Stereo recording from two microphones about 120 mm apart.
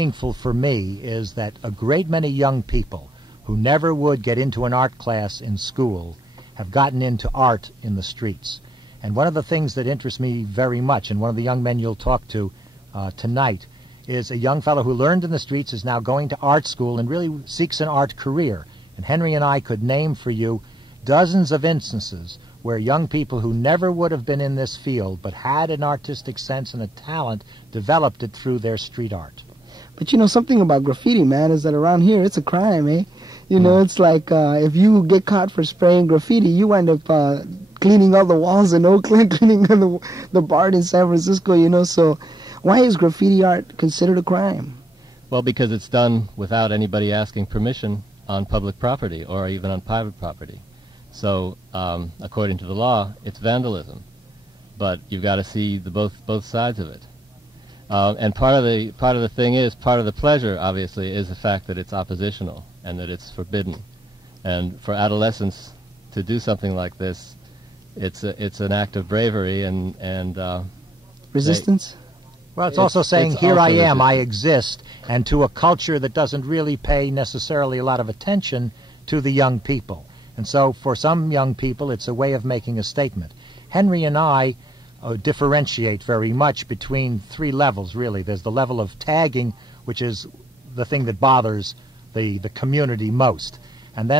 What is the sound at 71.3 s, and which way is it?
Speech, 35° right (ahead or behind).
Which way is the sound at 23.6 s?
40° right (ahead or behind).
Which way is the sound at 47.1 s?
35° right (ahead or behind).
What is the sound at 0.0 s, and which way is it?
Speech, 40° right (ahead or behind).